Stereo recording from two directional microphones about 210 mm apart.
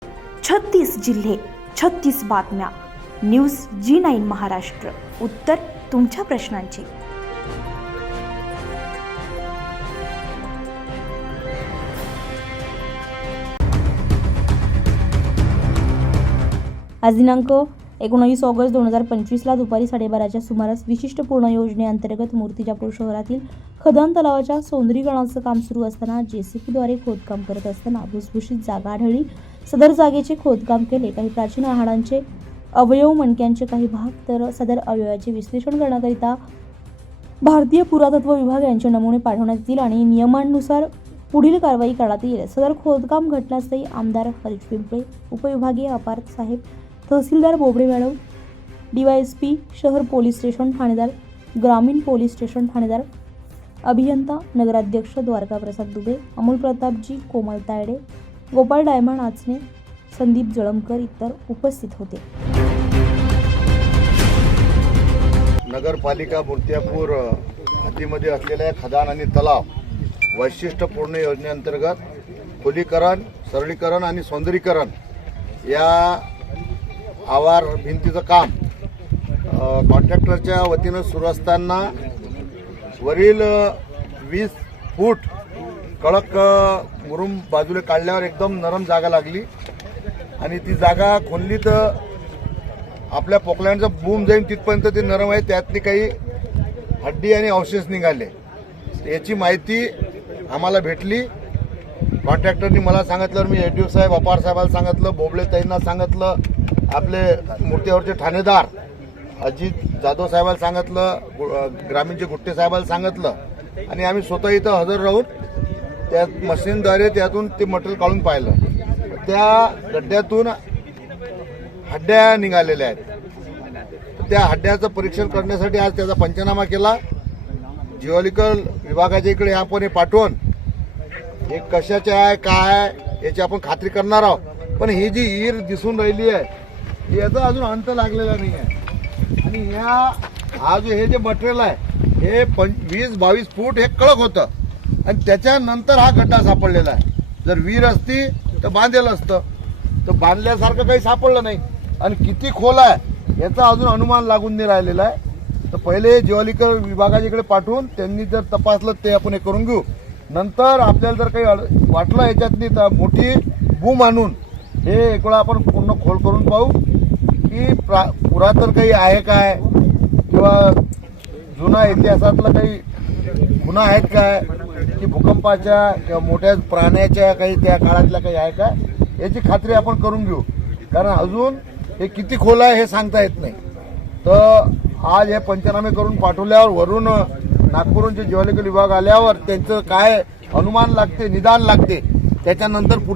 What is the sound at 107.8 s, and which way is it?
A man's voice, centre (ahead or behind).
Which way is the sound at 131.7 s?
Centre (ahead or behind).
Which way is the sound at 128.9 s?
Centre (ahead or behind).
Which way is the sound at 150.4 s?
40° right (ahead or behind).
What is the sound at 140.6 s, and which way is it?
Speech, 35° right (ahead or behind).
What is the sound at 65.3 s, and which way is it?
Speech, centre (ahead or behind).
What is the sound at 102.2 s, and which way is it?
A man's voice, centre (ahead or behind).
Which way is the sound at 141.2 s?
60° right (ahead or behind).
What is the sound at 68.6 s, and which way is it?
Speech, 5° left (ahead or behind).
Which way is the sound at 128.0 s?
Centre (ahead or behind).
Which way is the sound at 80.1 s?
Centre (ahead or behind).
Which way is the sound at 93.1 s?
5° left (ahead or behind).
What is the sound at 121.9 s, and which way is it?
A man's voice, 5° left (ahead or behind).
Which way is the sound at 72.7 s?
5° left (ahead or behind).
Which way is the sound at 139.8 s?
15° right (ahead or behind).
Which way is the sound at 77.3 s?
5° left (ahead or behind).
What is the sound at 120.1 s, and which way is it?
A man's voice, 5° left (ahead or behind).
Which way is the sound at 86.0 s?
10° left (ahead or behind).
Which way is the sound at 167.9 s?
15° right (ahead or behind).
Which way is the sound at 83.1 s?
5° left (ahead or behind).